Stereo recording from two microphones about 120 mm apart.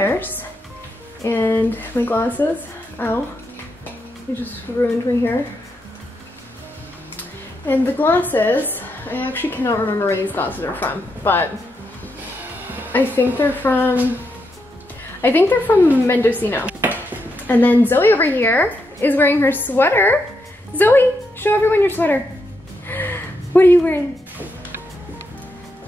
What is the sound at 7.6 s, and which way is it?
A woman's voice, 15° left (ahead or behind).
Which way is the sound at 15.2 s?
15° left (ahead or behind).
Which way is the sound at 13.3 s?
15° left (ahead or behind).